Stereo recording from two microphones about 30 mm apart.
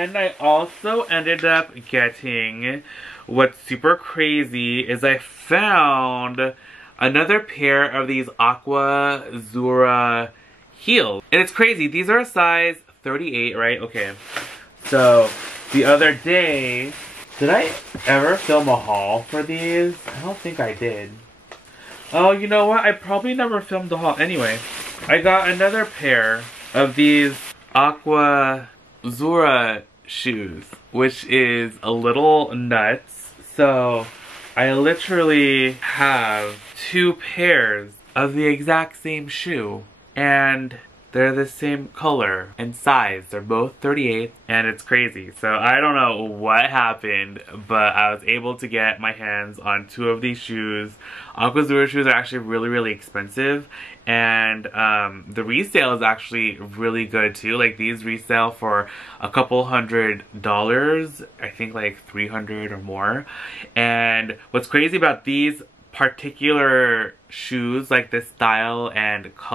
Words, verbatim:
And I also ended up getting, what's super crazy is I found another pair of these Aqua Zura heels. And it's crazy, these are a size thirty-eight, right? Okay, so the other day, did I ever film a haul for these? I don't think I did. Oh, you know what? I probably never filmed a haul. Anyway, I got another pair of these Aqua Zura shoes, which is a little nuts. So I literally have two pairs of the exact same shoe, and they're the same color and size. They're both thirty-eight, and it's crazy. So I don't know what happened, but I was able to get my hands on two of these shoes. Aqua Zura shoes are actually really, really expensive, and um, the resale is actually really good too. Like, these resale for a couple hundred dollars, I think like three hundred or more. And what's crazy about these particular shoes, like this style and color,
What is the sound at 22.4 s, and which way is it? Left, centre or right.
Speech, left.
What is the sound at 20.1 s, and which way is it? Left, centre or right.
Speech, left.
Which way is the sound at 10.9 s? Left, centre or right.
Centre.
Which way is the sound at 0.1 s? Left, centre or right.
Centre.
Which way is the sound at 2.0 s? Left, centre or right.
Centre.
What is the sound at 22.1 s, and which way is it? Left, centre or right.
Speech, left.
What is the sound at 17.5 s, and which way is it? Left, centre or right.
Speech, left.